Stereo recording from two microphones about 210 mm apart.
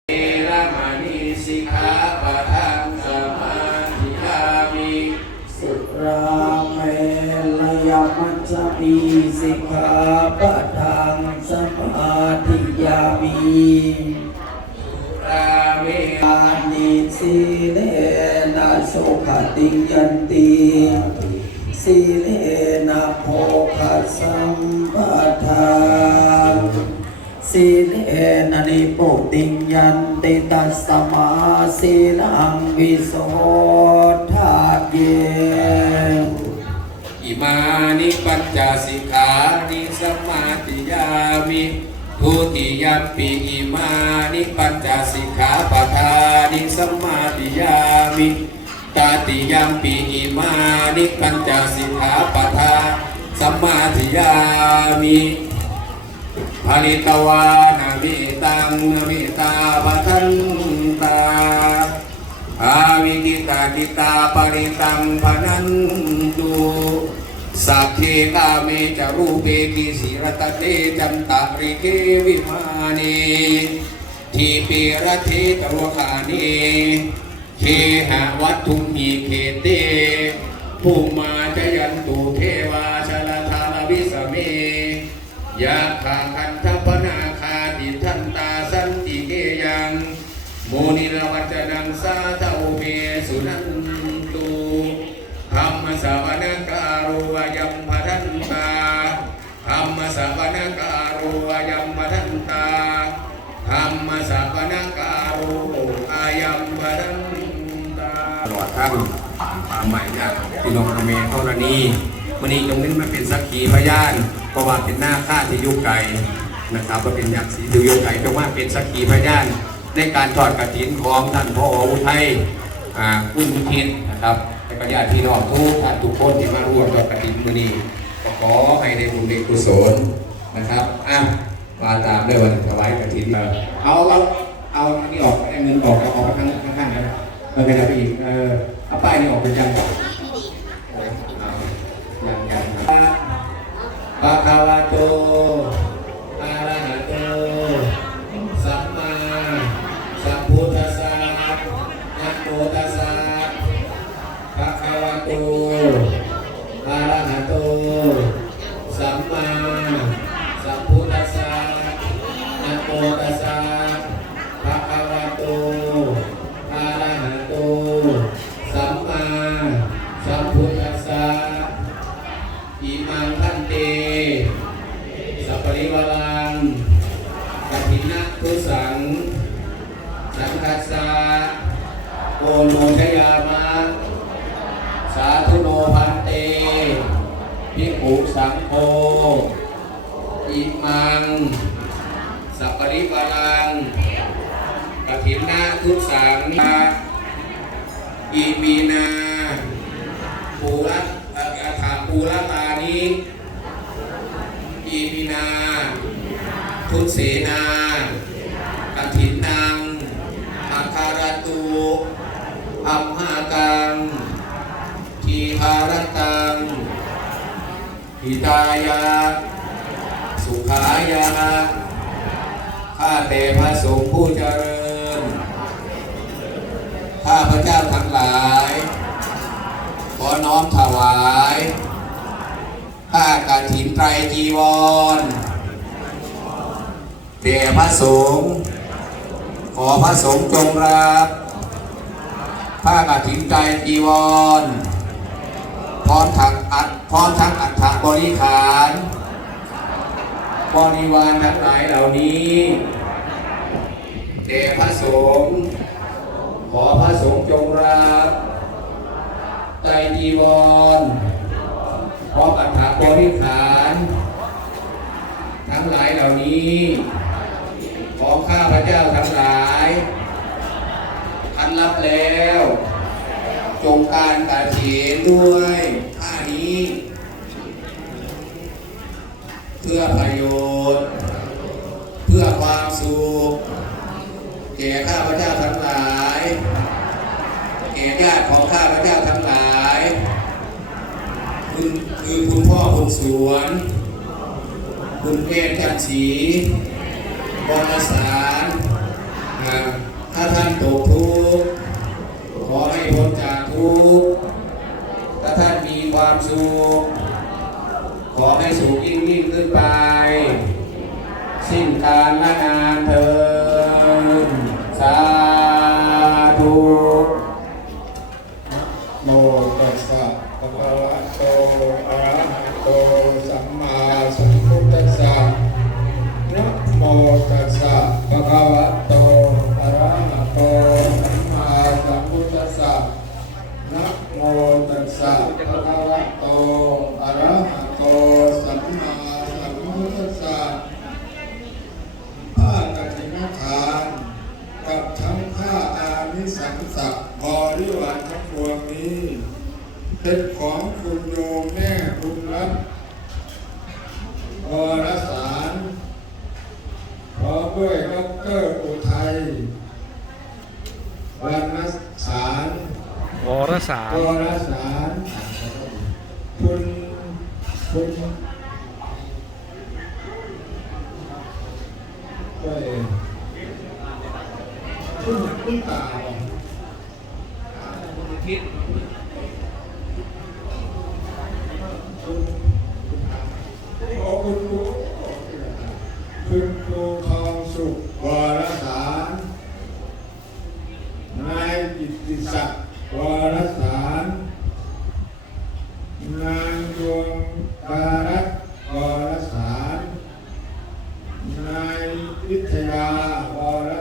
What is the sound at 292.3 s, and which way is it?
Music, 40° left (ahead or behind).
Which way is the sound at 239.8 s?
10° right (ahead or behind).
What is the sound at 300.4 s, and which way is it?
Chant, 40° left (ahead or behind).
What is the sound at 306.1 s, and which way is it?
Mantra, 55° left (ahead or behind).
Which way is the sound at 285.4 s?
40° left (ahead or behind).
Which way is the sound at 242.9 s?
10° right (ahead or behind).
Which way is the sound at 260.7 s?
50° left (ahead or behind).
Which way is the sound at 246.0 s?
Centre (ahead or behind).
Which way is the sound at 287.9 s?
40° left (ahead or behind).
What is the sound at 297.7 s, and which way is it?
Music, 40° left (ahead or behind).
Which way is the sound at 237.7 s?
Centre (ahead or behind).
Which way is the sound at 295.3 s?
40° left (ahead or behind).